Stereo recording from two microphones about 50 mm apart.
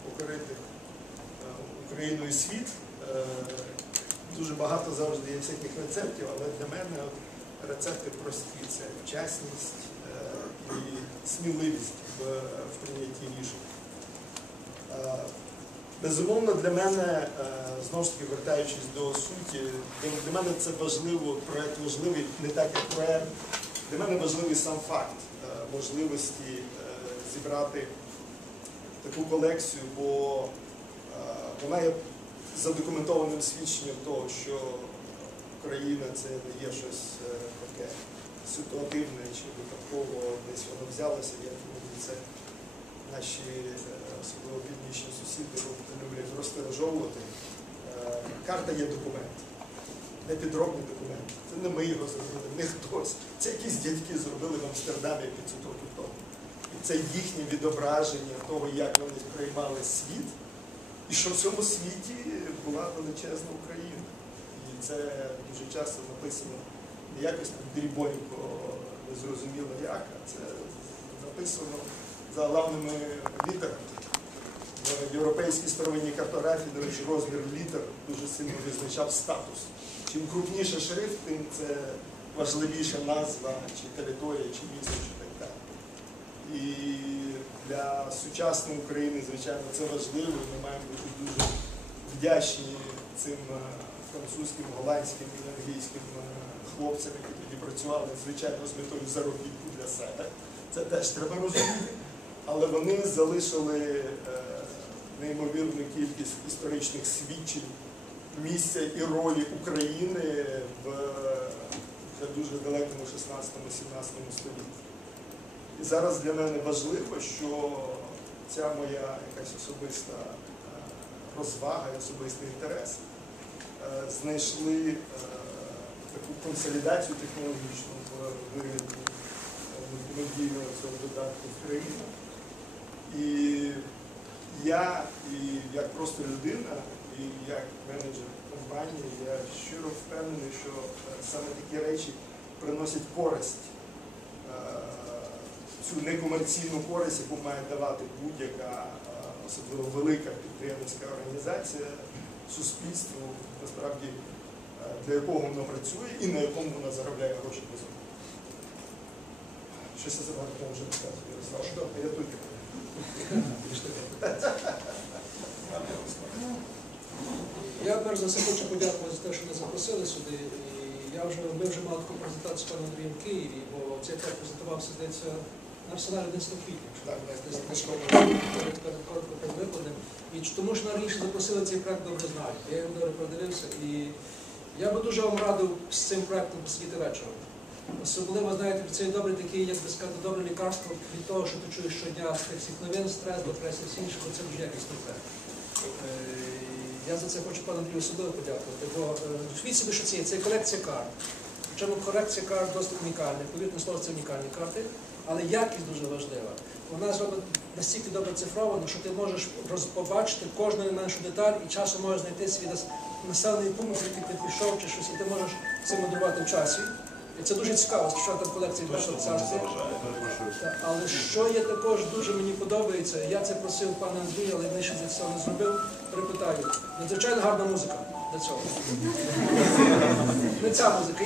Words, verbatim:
покорити Україну і світ. Дуже багато завжди є всяких рецептів, але для мене рецепти прості. Це чесність і сміливість в прийнятті рішень. Безумовно, для мене, знову ж таки, вертаючись до суті, для мене це важливо, проєкт важливий не так, як проєкт. Для мене важливий сам факт можливості зібрати таку колекцію, бо вона є задокументованим свідченням того, що Україна це не є щось таке ситуативне чи випадково десь воно взялося, як це наші особливо північні сусіди люблять розтиражовувати. Карта є документ, не підробний документ. Це не ми його зробили, не хтось. Це якісь дядьки зробили в Амстердамі п'ятсот років тому. І це їхнє відображення того, як вони приймали світ, і що в цьому світі була величезна Україна. І це дуже часто написано не якось дрібонько, незрозуміло як, а це написано за главними літерами. В європейській старовинній картографії, до речі, розмір літер дуже сильно визначав статус. Чим крупніше шрифт, тим це важливіша назва, чи територія, чи місто, чи так далі. І для сучасної України, звичайно, це важливо. Ми маємо бути дуже вдячні цим французьким, голландським і англійським хлопцям, які тоді працювали, звичайно, з метою заробітку для себе. Це теж треба розуміти. Але вони залишили неймовірну кількість історичних свідчень місця і ролі України в вже дуже далекому шістнадцятому-сімнадцятому столітті. І зараз для мене важливо, що ця моя якась особиста розвага і особистий інтерес знайшли таку консолідацію технологічну в вигляді мультимедійного цього додатку «Україна». І я, і як просто людина, і як менеджер компанії, я щиро впевнений, що саме такі речі приносять користь, цю некомерційну користь, яку має давати будь-яка, особливо велика підприємницька організація, суспільству, насправді, для якого вона працює і на якому вона заробляє гроші по закону. Щось я забагато вже розказую, Ярослав. Я тут. Я перш за все хочу подякувати за те, що мене запросили сюди. І я вже, ми вже мали таку презентацію з паном Андрієм в Києві, бо цей проект презентувався, здається, на Арсеналі одинадцятого квітня, якщо тепер коротко перед викладом. І тому що раніше запросили цей проект, добре знають. Я його добре продивився. І я би дуже вам радив з цим проектом посидіти вечором. Особливо, знаєте, це добре такий, як би сказати, добре лікарство від того, що ти чуєш щодня з тих всіх новин, стрес, депресія, всі інші, це дуже якісний проект. Я за це хочу пану Андрію особливо подякувати, бо уявіть собі, що це є, це колекція карт. Причому колекція карт досить унікальна, повірте слово, це унікальні карти, але якість дуже важлива. Вона зроблена настільки добре цифрована, що ти можеш побачити кожну меншу деталь і часом можеш знайти свій населений пункт, який ти пішов чи щось, і ти можеш цим мандрувати в часі. І це дуже цікаво, що там колекції двадцятого царства. Але що є також дуже мені подобається, я це просив пана Андрія, але він ще це все не зробив, перепитаю. Надзвичайно гарна музика для цього. Не ця музика.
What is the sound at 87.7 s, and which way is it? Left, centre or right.
Speech, centre.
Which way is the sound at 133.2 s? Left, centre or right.
Centre.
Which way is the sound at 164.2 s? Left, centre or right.
Centre.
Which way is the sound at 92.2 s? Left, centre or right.
Centre.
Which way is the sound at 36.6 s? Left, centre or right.
Centre.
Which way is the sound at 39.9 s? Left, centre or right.
Centre.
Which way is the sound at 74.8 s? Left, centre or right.
Centre.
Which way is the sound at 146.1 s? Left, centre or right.
Centre.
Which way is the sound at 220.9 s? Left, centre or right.
Centre.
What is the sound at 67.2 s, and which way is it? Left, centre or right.
Speech, centre.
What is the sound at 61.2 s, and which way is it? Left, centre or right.
Speech, centre.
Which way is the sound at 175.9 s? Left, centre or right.
Centre.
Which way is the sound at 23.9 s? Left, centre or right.
Centre.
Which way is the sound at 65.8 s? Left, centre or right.
Centre.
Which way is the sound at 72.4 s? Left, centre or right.
Centre.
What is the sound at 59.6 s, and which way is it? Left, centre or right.
Speech, centre.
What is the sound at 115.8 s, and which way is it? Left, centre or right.
A man's voice, centre.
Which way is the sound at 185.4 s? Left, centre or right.
Centre.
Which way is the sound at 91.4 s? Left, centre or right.
Right.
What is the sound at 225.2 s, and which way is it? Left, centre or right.
A man's voice, centre.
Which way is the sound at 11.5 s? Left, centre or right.
Centre.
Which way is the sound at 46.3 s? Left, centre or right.
Centre.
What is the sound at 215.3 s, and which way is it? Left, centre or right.
A man's voice, centre.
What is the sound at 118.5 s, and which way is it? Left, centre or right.
A man's voice, centre.